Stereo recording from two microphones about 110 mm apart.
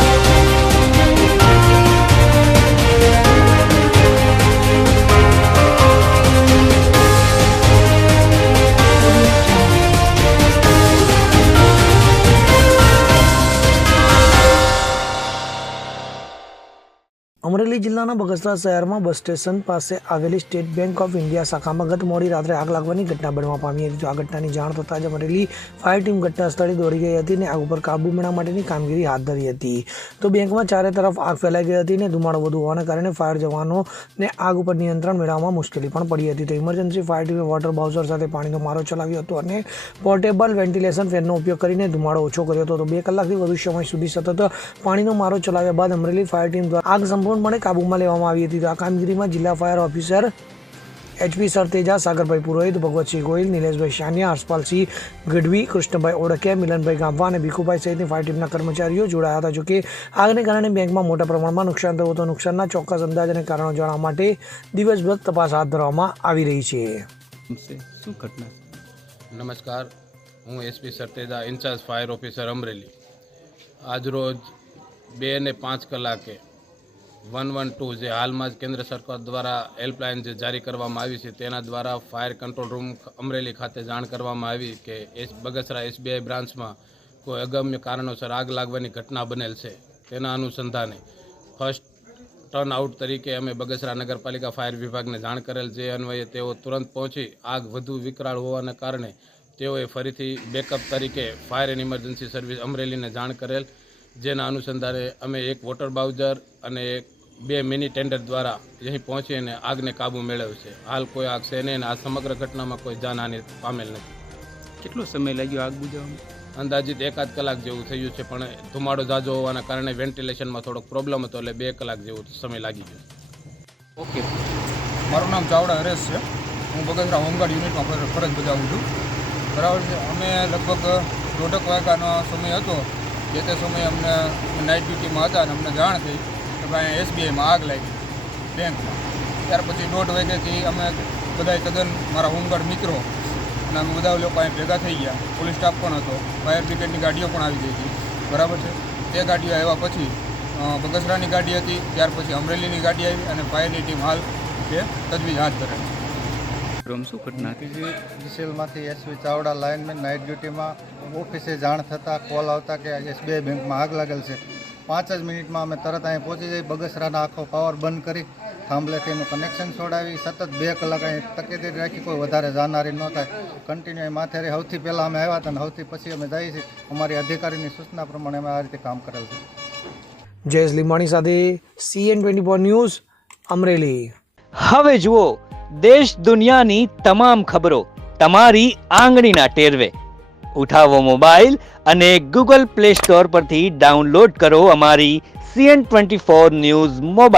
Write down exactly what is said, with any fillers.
અમરેલી જિલ્લાના બગસરા શહેરમાં bus station પાસે આવેલી સ્ટેટ બેંક ઓફ ઇન્ડિયા શાખામાં ગત મોડી રાત્રે આગ લાગવાની ઘટના બનવા પામી હતી. આ ઘટનાની જાણ થતાં જ અમરેલી ફાયર ટીમ ઘટના સ્થળે દોડી ગઈ હતી અને આગ ઉપર કાબૂ મેળવવા માટેની કામગીરી હાથ ધરી હતી. તો બેંકમાં ચારે તરફ આગ ફેલાઈ ગઈ હતી અને ધુમાડો વધુ હોવાના કારણે ફાયર જવાનોને આગ ઉપર નિયંત્રણ મેળવવામાં મુશ્કેલી પણ પડી હતી. તો ઇમરજન્સી ફાયર ટીમે વોટર બાઉઝર સાથે પાણીનો મારો ચલાવ્યો હતો અને પોર્ટેબલ વેન્ટિલેશન ફેનનો ઉપયોગ કરીને ધુમાડો ઓછો કર્યો હતો. તો બે કલાકથી વધુ સમય સુધી સતત પાણીનો મારો ચલાવ્યા બાદ અમરેલી ફાયર ટીમ દ્વારા આગ સંપૂર્ણપણે કાબૂમાં લેવામાં આવી હતી. તો આ કામગીરીમાં જિલ્લા ફાયર ઓફિસર એચપી સરતેજા, સાગરભાઈ પુરોહિત, ભગવતસિંહ ગોહિલ, નિલેશભાઈ શાનિયા, હર્ષપાલસિંહ ગઢવી, કૃષ્ણભાઈ ઓળખિયા, મિલનભાઈ ગામવા અને ભીખુભાઈ સહિતની ફાયર ટીમના કર્મચારીઓ જોડાયા હતા. જોકે આગને કારણે બેંકમાં મોટા પ્રમાણમાં નુકસાન થયું હતું. નુકસાનના ચોક્કસ અંદાજ અને કારણો જાણવા માટે દિવસભર તપાસ હાથ ધરવામાં આવી રહી છે. શું ઘટના? નમસ્કાર, હું SP સરતેજા, incharge fire officer Amreli. આજરોજ બે ને પાંચ કલાકે વન વન ટુ જે હાલમાં જ કેન્દ્ર સરકાર દ્વારા હેલ્પલાઇન જે જારી કરવામાં આવી છે તેના દ્વારા ફાયર કંટ્રોલ રૂમ અમરેલી ખાતે જાણ કરવામાં આવી કે એસ બગસરા એસબીઆઈ બ્રાન્ચમાં કોઈ અગમ્ય કારણોસર આગ લાગવાની ઘટના બનેલ છે. તેના અનુસંધાને ફર્સ્ટ ટર્ન આઉટ તરીકે અમે બગસરા નગરપાલિકા ફાયર વિભાગને જાણ કરેલ. જે અન્વયે તેઓ તુરંત પહોંચી આગ વધુ વિકરાળ હોવાના કારણે તેઓએ ફરીથી બેકઅપ તરીકે ફાયર એન્ડ ઇમરજન્સી સર્વિસ અમરેલીને જાણ કરેલ. જેના અનુસંધાને અમે એક વોટર બાઉઝર અને એક બે મિની ટેન્ડર દ્વારા અહીં પહોંચીને આગને કાબૂ મેળવ્યો છે. હાલ કોઈ આગ છે નહીં. આ સમગ્ર ઘટનામાં કોઈ જાનહાનિ પામેલ નથી. કેટલો સમય લાગ્યો આગ બુઝાવવામાં? અંદાજિત એકાદ કલાક જેવું થયું છે, પણ ધુમાડો ઝાઝો હોવાના કારણે વેન્ટિલેશનમાં થોડોક પ્રોબ્લેમ હતો એટલે બે કલાક જેવું સમય લાગી ગયો. ઓકે, મારું નામ ચાવડા હરેશ છે. હું બગસરા હોમગાર્ડ યુનિટમાં ફરજ બજાવું છું. બરાબર છે. અમે લગભગ દોઢક વાગ્યાનો સમય હતો. જે તે સમયે અમને નાઇટ ડ્યુટીમાં હતા અને અમને જાણ થઈ કે ભાઈ એસબીઆઈમાં આગ લાગી બેંકમાં. ત્યાર પછી દોઢ વાગ્યાથી અમે બધા તદ્દન મારા હોમગાર્ડ મિત્રો અને અમે બધા લોકો અહીં ભેગા થઈ ગયા. પોલીસ સ્ટાફ પણ હતો, ફાયર બ્રિગેડની ગાડીઓ પણ આવી ગઈ હતી. બરાબર છે. તે ગાડીઓ આવ્યા પછી બગસરાની ગાડી હતી, ત્યાર પછી અમરેલીની ગાડી આવી અને ફાયરની ટીમ હાલ તે તજવીજ હાથ ધરે છે. શું ઘટના? ડીસીએલમાંથી એસવી ચાવડા લાઇનમેન નાઇટ ડ્યુટીમાં ઓફિસે જાણ થતાં કોલ આવતા કે એસબીઆઈ બેંકમાં આગ લાગેલ છે. પાંચ જ મિનિટમાં અમે તરત અહીં પહોંચી જઈ બગસરાના આખો પાવર બંધ કરી થાંભલેથી એનું કનેક્શન છોડાવી સતત બે કલાક અહીં તકેદારી રાખી. કોઈ વધારે જાનહાની ન થાય કન્ટિન્યુ અહીં માથે સૌથી પહેલાં અમે આવ્યા હતા અને સૌથી પછી અમે જઈએ છીએ. અમારી અધિકારીની સૂચના પ્રમાણે અમે આ રીતે કામ કરેલ છે. જયેશ લીંબાણી સાથે CN twenty four news Amreli. હવે જુઓ દેશ દુનિયાની તમામ ખબરો તમારી આંગળીના ટેરવે. ઉઠાવો મોબાઈલ અને ગૂગલ પ્લે સ્ટોર પરથી ડાઉનલોડ કરો અમારી CN twenty four news mobile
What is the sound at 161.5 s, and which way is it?
A man's voice, 5° left (ahead or behind).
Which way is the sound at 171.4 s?
5° left (ahead or behind).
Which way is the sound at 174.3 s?
10° left (ahead or behind).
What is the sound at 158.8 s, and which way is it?
Speech, 5° left (ahead or behind).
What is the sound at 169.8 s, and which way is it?
Speech, 5° left (ahead or behind).